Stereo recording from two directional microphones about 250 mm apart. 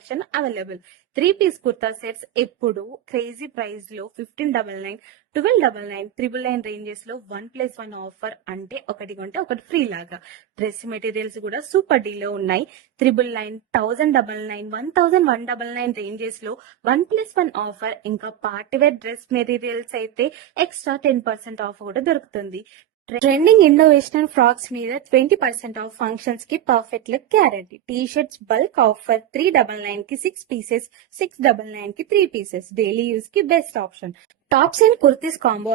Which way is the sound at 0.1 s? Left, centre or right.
Right.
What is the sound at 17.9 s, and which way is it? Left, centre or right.
Speech, right.